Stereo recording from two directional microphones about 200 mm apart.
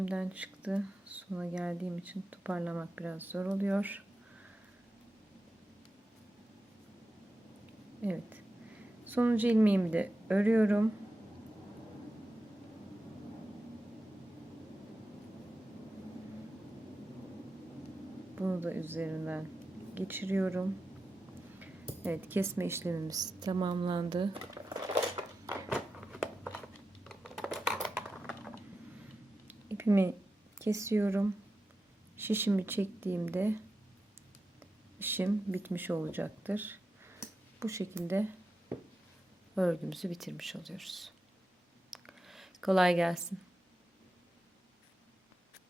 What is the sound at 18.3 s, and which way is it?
Speech, 10° right (ahead or behind).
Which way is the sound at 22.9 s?
15° right (ahead or behind).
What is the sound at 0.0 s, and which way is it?
Speech, 5° right (ahead or behind).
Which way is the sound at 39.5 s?
Centre (ahead or behind).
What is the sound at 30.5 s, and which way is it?
Speech, 15° right (ahead or behind).